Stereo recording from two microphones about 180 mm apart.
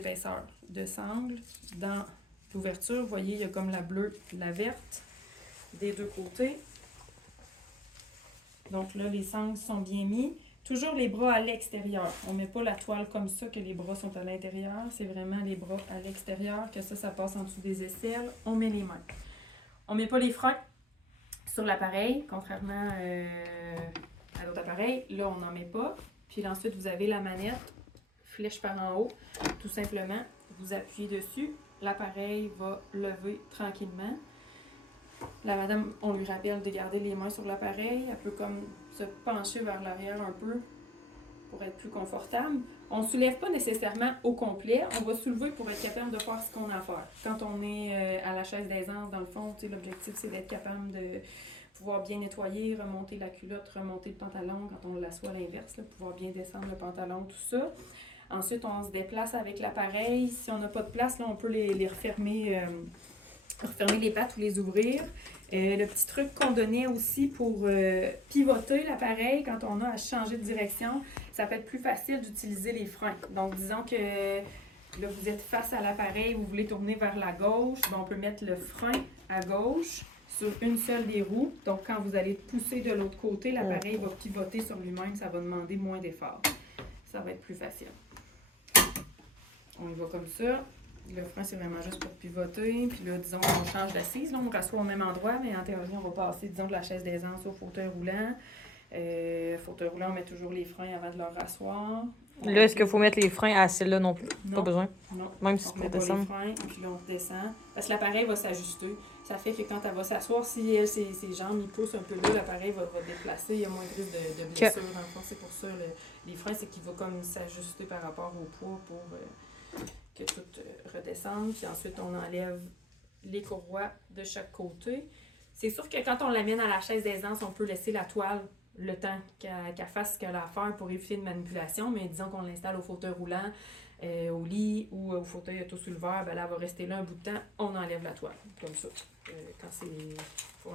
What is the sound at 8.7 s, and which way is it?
Speech, 35° right (ahead or behind).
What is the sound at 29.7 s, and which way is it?
Speech, 45° right (ahead or behind).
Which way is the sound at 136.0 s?
25° right (ahead or behind).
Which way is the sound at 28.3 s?
55° right (ahead or behind).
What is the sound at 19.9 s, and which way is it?
Speech, 20° right (ahead or behind).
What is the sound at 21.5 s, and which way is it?
Speech, 75° right (ahead or behind).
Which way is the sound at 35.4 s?
30° right (ahead or behind).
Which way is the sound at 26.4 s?
40° right (ahead or behind).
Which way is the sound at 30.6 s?
25° right (ahead or behind).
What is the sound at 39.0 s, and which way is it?
A woman's voice, 25° right (ahead or behind).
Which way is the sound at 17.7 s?
25° right (ahead or behind).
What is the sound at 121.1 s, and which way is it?
Speech, 25° right (ahead or behind).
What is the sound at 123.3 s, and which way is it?
Speech, 30° right (ahead or behind).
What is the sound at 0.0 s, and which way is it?
Speech, 30° right (ahead or behind).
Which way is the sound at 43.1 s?
30° right (ahead or behind).